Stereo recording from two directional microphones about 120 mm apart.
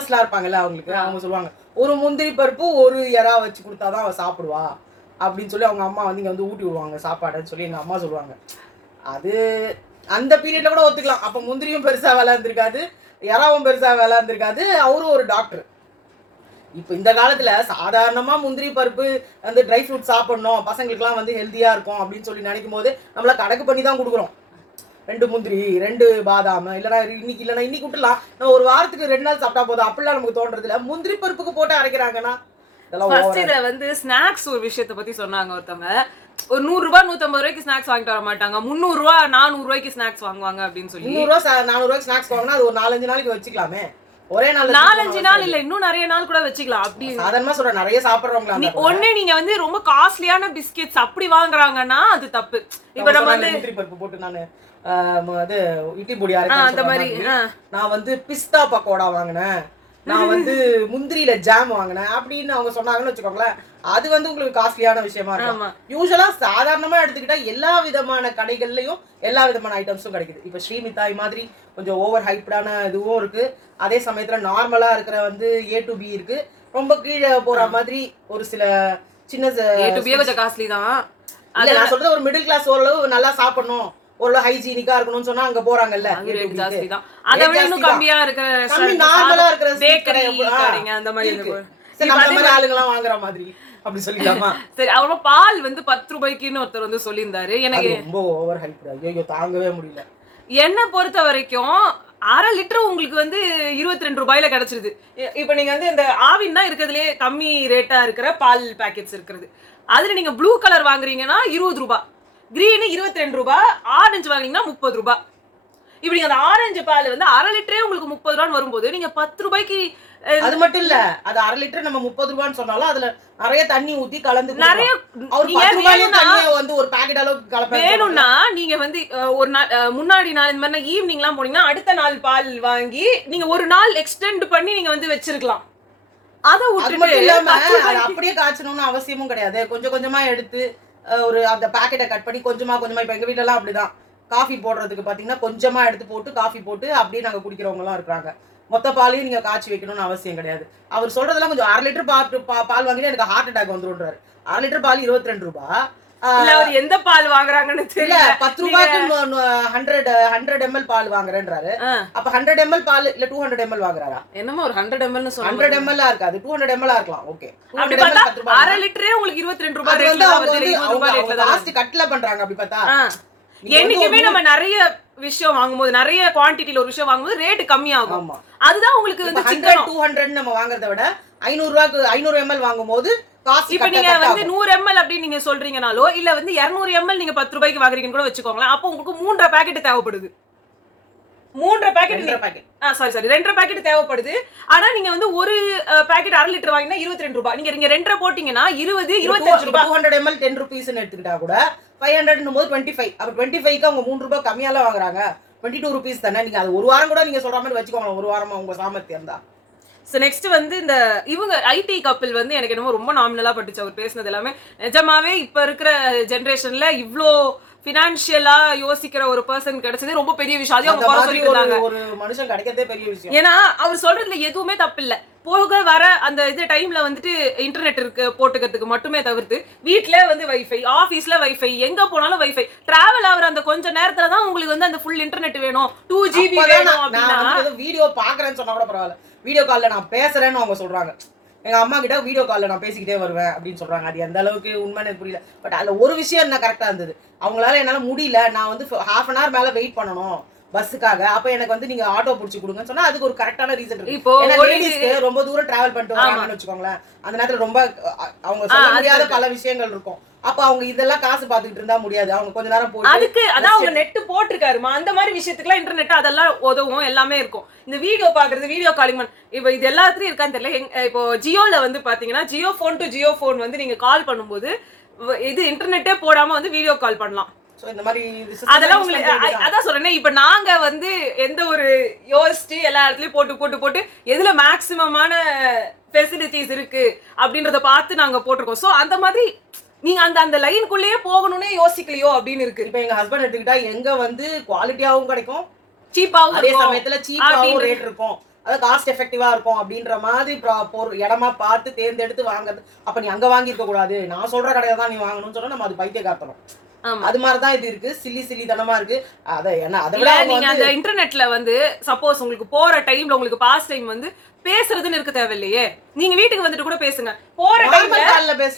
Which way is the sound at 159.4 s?
30° right (ahead or behind).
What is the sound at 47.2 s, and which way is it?
Speech, 30° right (ahead or behind).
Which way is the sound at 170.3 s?
15° left (ahead or behind).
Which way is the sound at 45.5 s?
15° left (ahead or behind).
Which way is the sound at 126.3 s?
30° right (ahead or behind).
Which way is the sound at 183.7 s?
10° left (ahead or behind).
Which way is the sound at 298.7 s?
30° right (ahead or behind).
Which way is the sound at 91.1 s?
20° left (ahead or behind).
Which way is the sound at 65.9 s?
30° right (ahead or behind).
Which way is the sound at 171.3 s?
25° right (ahead or behind).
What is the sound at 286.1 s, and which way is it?
A woman's voice, 15° left (ahead or behind).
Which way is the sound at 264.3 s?
5° left (ahead or behind).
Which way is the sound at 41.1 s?
30° right (ahead or behind).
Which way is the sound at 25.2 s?
25° right (ahead or behind).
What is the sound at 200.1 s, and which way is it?
A woman's voice, 30° right (ahead or behind).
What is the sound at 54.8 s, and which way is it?
Speech, 25° right (ahead or behind).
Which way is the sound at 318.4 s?
30° right (ahead or behind).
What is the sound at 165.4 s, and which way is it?
Speech, 30° right (ahead or behind).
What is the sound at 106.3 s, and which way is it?
A woman's voice, 15° left (ahead or behind).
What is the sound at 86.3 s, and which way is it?
A man's voice, 15° left (ahead or behind).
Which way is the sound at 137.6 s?
30° right (ahead or behind).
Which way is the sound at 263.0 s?
15° left (ahead or behind).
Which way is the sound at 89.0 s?
25° right (ahead or behind).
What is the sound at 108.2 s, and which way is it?
A woman's voice, 5° left (ahead or behind).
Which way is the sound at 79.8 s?
15° left (ahead or behind).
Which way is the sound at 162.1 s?
25° right (ahead or behind).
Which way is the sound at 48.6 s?
15° left (ahead or behind).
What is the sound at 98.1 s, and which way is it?
Speech, 25° right (ahead or behind).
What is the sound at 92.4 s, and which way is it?
A woman's voice, 25° right (ahead or behind).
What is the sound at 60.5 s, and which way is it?
Speech, 30° right (ahead or behind).